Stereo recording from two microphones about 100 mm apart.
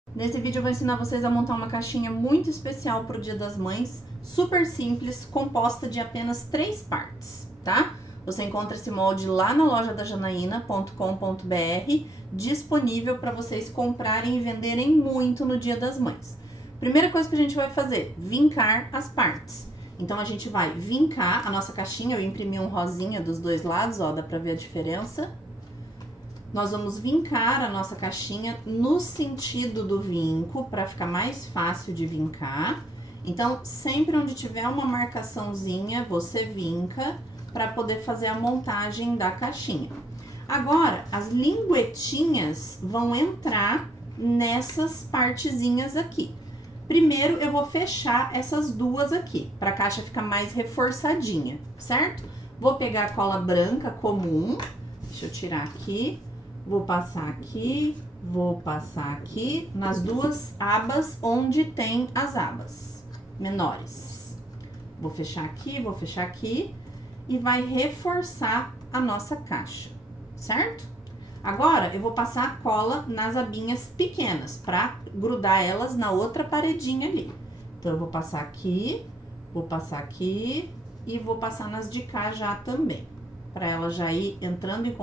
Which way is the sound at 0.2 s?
35° left (ahead or behind).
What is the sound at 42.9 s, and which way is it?
A woman's voice, 40° left (ahead or behind).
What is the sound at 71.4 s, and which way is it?
Speech, 40° left (ahead or behind).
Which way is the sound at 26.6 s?
40° left (ahead or behind).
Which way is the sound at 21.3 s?
40° left (ahead or behind).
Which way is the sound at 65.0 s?
35° left (ahead or behind).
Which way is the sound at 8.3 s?
35° left (ahead or behind).